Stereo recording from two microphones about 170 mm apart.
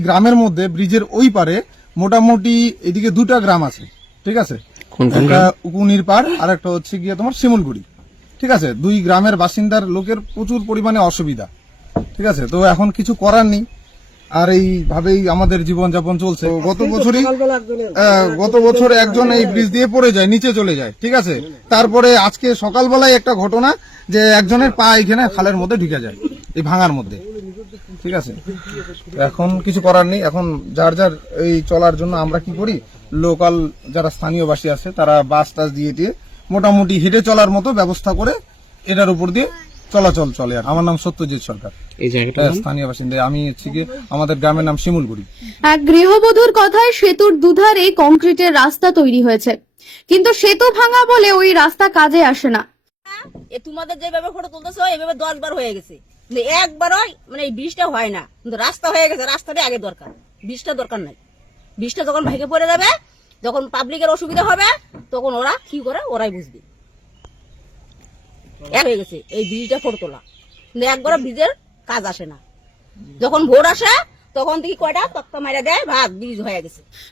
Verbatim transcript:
গ্রামের মধ্যে ব্রিজের ওই পারে মোটামুটি এদিকে দুটা গ্রাম আছে, ঠিক আছে, একটা উকুনির পাড় আর একটা হচ্ছে গিয়ে তোমার শিমুলগুড়ি, ঠিক আছে। দুই গ্রামের বাসিন্দার লোকের প্রচুর পরিমাণে অসুবিধা, ঠিক আছে। তো এখন কিছু করার নেই, আর এইভাবেই আমাদের জীবনযাপন চলছে। গত বছরই গত বছর একজন এই ব্রিজ দিয়ে পড়ে যায়, নিচে চলে যায়, ঠিক আছে। তারপরে আজকে সকালবেলায় একটা ঘটনা যে একজনের পা এখানে খালের মধ্যে ঢুকে যায়, এই ভাঙার মধ্যে, ঠিক আছে। এখন কিছু করার নেই, এখন যার যার এই চলার জন্য আমরা কি করি, লোকাল যারা স্থানীয় বাসী আছে তারা বাস টাস দিয়ে দিয়ে মোটামুটি হেঁটে চলার মতো ব্যবস্থা করে এটার উপর দিয়ে চলাচল চলে। আমার নাম সত্যজিৎ সরকার, এই জায়গাটা স্থানীয় বাসিন্দা। আমি হচ্ছে কি আমাদের গ্রামের নাম শিমুলগুড়ি। এক গৃহবধূর কথায় সেতুর দুধারে কংক্রিটের রাস্তা তৈরি হয়েছে, কিন্তু সেতু ভাঙা বলে ওই রাস্তা কাজে আসে না। তোমাদের যেভাবে ফটো তুলতেছো এইভাবে দশ বার হয়ে গেছে, একবার মানে এই ব্রিজটা হয় না, কিন্তু রাস্তা হয়ে গেছে। রাস্তাটা আগে দরকার, ব্রিজটা দরকার নাই। ব্রিজটা যখন ভেঙে পড়ে যাবে, যখন পাবলিকের অসুবিধা হবে, তখন ওরা কি করে ওরাই বুঝবে। হয়ে গেছে এই ব্রিজটা ফটো তোলা, কিন্তু একবার ব্রিজের কাজ আসে না। যখন ভোট আসে তখন দেখি কয়টা তক্তা মারা দেয়, ভাগ ব্রিজ হয়ে গেছে।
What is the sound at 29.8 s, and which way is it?
A man's voice, 5° left (ahead or behind).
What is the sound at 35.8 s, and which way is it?
Speech, 25° left (ahead or behind).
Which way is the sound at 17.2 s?
25° right (ahead or behind).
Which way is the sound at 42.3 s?
30° left (ahead or behind).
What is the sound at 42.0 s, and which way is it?
Speech, 50° left (ahead or behind).